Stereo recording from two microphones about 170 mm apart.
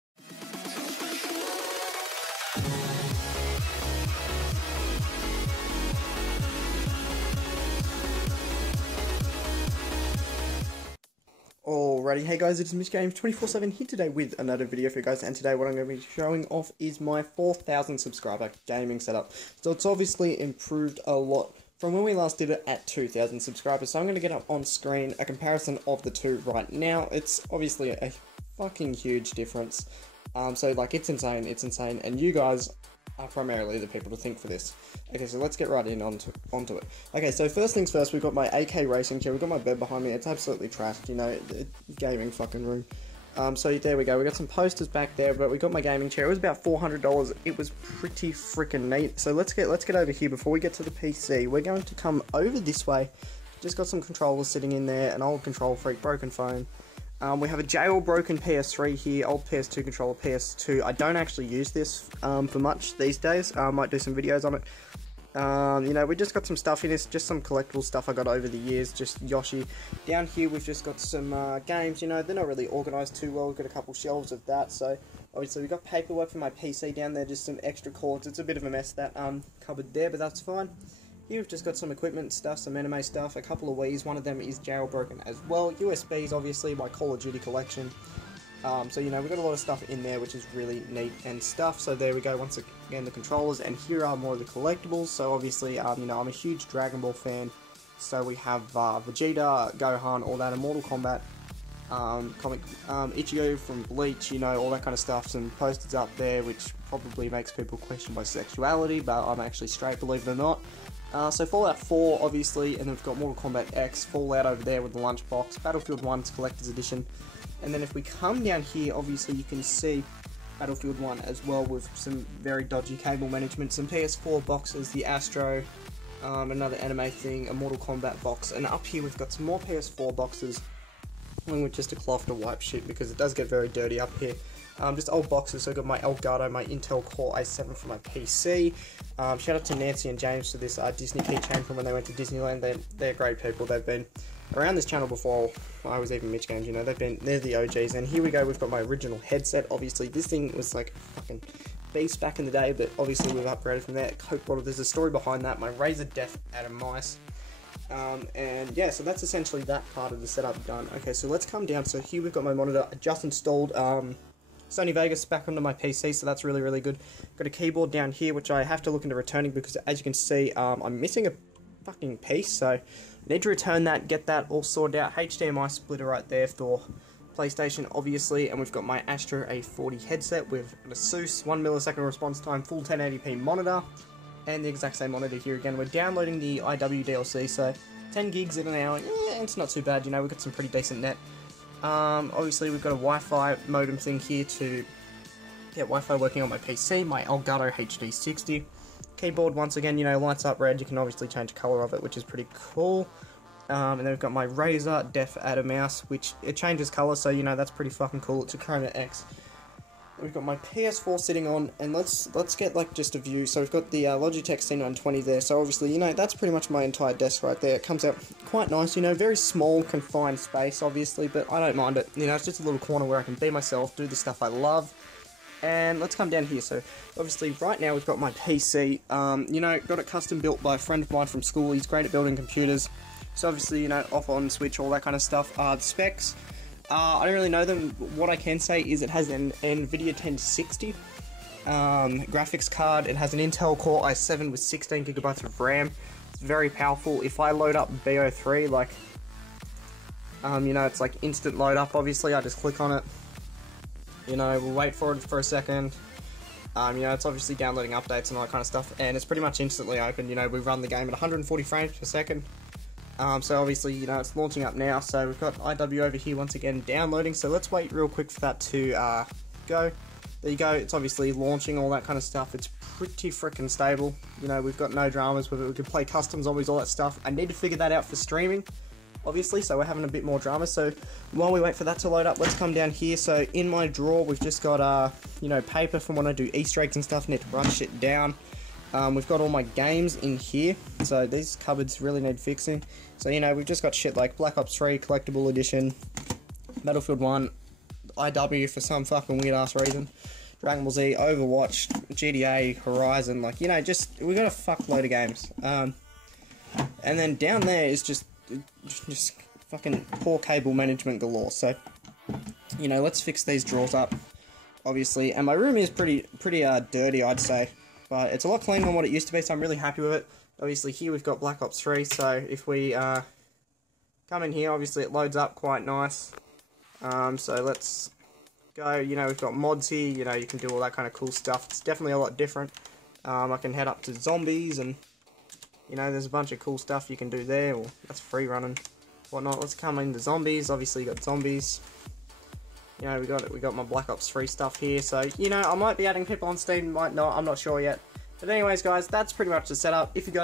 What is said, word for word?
Alrighty, hey guys, it's Mister Games twenty-four seven here today with another video for you guys, and today what I'm going to be showing off is my four thousand subscriber gaming setup. So it's obviously improved a lot from when we last did it at two thousand subscribers, so I'm going to get up on screen a comparison of the two right now. It's obviously a fucking huge difference, um, so like it's insane, it's insane, and you guys are primarily the people to think for this. Okay, so let's get right in onto, onto it. Okay, so first things first, we've got my A K Racing chair, we've got my bed behind me, it's absolutely trashed, you know, the gaming fucking room. Um, so there we go, we got some posters back there, but we got my gaming chair. It was about four hundred dollars, it was pretty freaking neat. So let's get, let's get over here before we get to the P C. We're going to come over this way, just got some controllers sitting in there, an old Control Freak, broken phone. Um, we have a jailbroken P S three here, old P S two controller, P S two. I don't actually use this um, for much these days. I might do some videos on it. Um, you know, we just got some stuff in this, just some collectible stuff I got over the years, just Yoshi. Down here we've just got some uh, games, you know, they're not really organised too well. We've got a couple shelves of that, so obviously we've got paperwork for my P C down there, just some extra cords. It's a bit of a mess, that um, cupboard there, but that's fine. Here we've just got some equipment stuff, some anime stuff, a couple of Wii's, one of them is jailbroken as well. U S Bs, obviously, my Call of Duty collection. Um, so, you know, we've got a lot of stuff in there, which is really neat and stuff. So there we go, once again, the controllers, and here are more of the collectibles. So obviously, um, you know, I'm a huge Dragon Ball fan. So we have uh, Vegeta, Gohan, all that, and Mortal Kombat, um, comic, um, Ichigo from Bleach, you know, all that kind of stuff. Some posters up there, which probably makes people question my sexuality, but I'm actually straight, believe it or not. Uh, so Fallout four, obviously, and then we've got Mortal Kombat X, Fallout over there with the lunchbox, Battlefield one's Collector's Edition, and then if we come down here, obviously you can see Battlefield one as well with some very dodgy cable management, some P S four boxes, the Astro, um, another anime thing, a Mortal Kombat box, and up here we've got some more P S four boxes, along with just a cloth to wipe shit because it does get very dirty up here. Um, just old boxes, so I've got my Elgato, my Intel Core i seven for my P C. Um, shout out to Nancy and James for this uh, Disney keychain from when they went to Disneyland. They're, they're great people. They've been around this channel before I was even Mitch Games, you know, they've been, they're the O Gs. And here we go, we've got my original headset. Obviously, this thing was like fucking beast back in the day, but obviously we've upgraded from there. Coke bottle, there's a story behind that. My Razer Death Atomice. Um, and yeah, so that's essentially that part of the setup done. Okay, so let's come down. So here we've got my monitor. I just installed um, Sony Vegas back onto my P C, so that's really, really good. Got a keyboard down here, which I have to look into returning because, as you can see, um, I'm missing a fucking piece, so I need to return that, get that all sorted out. H D M I splitter right there for PlayStation, obviously, and we've got my Astro A forty headset with an Asus, one millisecond response time, full ten eighty p monitor, and the exact same monitor here again. We're downloading the I W D L C, so ten gigs in an hour, yeah, it's not too bad, you know, we've got some pretty decent net. Um, obviously we've got a Wi-Fi modem thing here to get Wi-Fi working on my P C, my Elgato H D sixty. Keyboard, once again, you know, lights up red. You can obviously change the colour of it, which is pretty cool. Um, and then we've got my Razer Def Adder mouse, which it changes colour, so you know that's pretty fucking cool. It's a Chroma X. We've got my P S four sitting on, and let's let's get like just a view. So we've got the uh, Logitech C nine twenty there. So obviously, you know, that's pretty much my entire desk right there. It comes out quite nice, you know, very small, confined space, obviously, but I don't mind it. You know, it's just a little corner where I can be myself, do the stuff I love. And let's come down here. So obviously right now we've got my P C. Um, you know, got it custom built by a friend of mine from school. He's great at building computers. So obviously, you know, off, on, switch, all that kind of stuff. Uh, the specs, uh, I don't really know them. What I can say is it has an NVIDIA ten sixty um, graphics card. It has an Intel Core i seven with sixteen gigabytes of RAM. It's very powerful. If I load up B O three, like, um, you know, it's like instant load up. Obviously, I just click on it. You know, we'll wait for it for a second. Um, you know, it's obviously downloading updates and all that kind of stuff, and it's pretty much instantly open. You know, we run the game at one hundred forty frames per second. Um, so obviously, you know, it's launching up now, so we've got I W over here once again downloading, so let's wait real quick for that to uh, go. There you go, it's obviously launching, all that kind of stuff. It's pretty freaking stable. You know, we've got no dramas with it. We can play custom zombies, all that stuff. I need to figure that out for streaming, obviously, so we're having a bit more drama. So while we wait for that to load up, let's come down here. So in my drawer, we've just got, uh, you know, paper from when I do Easter eggs and stuff. Need to run shit down. Um, we've got all my games in here, so these cupboards really need fixing. So, you know, we've just got shit like Black Ops three Collectible Edition, Battlefield one, I W for some fucking weird ass reason, Dragon Ball Z, Overwatch, G T A, Horizon, like, you know, just, we got a fuckload of games. Um, and then down there is just, just fucking poor cable management galore. So, you know, let's fix these drawers up, obviously. And my room is pretty, pretty uh, dirty, I'd say. But it's a lot cleaner than what it used to be, so I'm really happy with it. Obviously, here we've got Black Ops three, so if we uh, come in here, obviously it loads up quite nice. Um, so let's go, you know, we've got mods here, you know, you can do all that kind of cool stuff. It's definitely a lot different. Um, I can head up to zombies, and, you know, there's a bunch of cool stuff you can do there. Well, that's free running, whatnot. Let's come into zombies. Obviously, you got zombies. You know, we got it. We got my Black Ops three stuff here. So, you know, I might be adding people on Steam, might not. I'm not sure yet. But anyways, guys, that's pretty much the setup. If you guys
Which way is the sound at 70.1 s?
40° right (ahead or behind).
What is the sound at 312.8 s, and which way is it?
Speech, 60° right (ahead or behind).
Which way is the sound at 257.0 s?
30° right (ahead or behind).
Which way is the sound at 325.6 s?
10° right (ahead or behind).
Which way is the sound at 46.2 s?
15° right (ahead or behind).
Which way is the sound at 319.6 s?
25° right (ahead or behind).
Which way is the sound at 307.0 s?
55° right (ahead or behind).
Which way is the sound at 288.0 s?
55° right (ahead or behind).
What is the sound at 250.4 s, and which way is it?
Speech, 20° right (ahead or behind).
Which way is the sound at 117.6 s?
30° right (ahead or behind).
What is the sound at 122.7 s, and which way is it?
Speech, 35° right (ahead or behind).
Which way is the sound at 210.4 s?
30° right (ahead or behind).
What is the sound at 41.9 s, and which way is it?
Speech, 35° right (ahead or behind).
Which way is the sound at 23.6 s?
30° right (ahead or behind).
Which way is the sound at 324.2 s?
25° right (ahead or behind).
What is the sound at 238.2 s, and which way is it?
Speech, 55° right (ahead or behind).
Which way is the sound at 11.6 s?
20° right (ahead or behind).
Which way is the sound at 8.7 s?
Centre (ahead or behind).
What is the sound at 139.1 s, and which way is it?
Speech, 35° right (ahead or behind).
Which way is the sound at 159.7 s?
30° right (ahead or behind).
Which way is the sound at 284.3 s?
35° right (ahead or behind).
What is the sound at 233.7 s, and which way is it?
Speech, 25° right (ahead or behind).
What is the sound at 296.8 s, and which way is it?
Speech, 40° right (ahead or behind).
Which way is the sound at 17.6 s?
35° right (ahead or behind).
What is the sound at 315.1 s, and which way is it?
Speech, 40° right (ahead or behind).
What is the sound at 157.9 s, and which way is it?
Speech, 45° right (ahead or behind).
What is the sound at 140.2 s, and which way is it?
Speech, 40° right (ahead or behind).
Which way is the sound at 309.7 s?
45° right (ahead or behind).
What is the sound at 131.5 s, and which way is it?
Speech, 40° right (ahead or behind).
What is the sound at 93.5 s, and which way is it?
Speech, 25° right (ahead or behind).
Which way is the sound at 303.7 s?
60° right (ahead or behind).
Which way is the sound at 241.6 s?
60° right (ahead or behind).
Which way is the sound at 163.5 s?
35° right (ahead or behind).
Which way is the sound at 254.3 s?
25° right (ahead or behind).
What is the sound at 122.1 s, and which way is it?
Speech, 5° right (ahead or behind).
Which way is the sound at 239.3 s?
30° right (ahead or behind).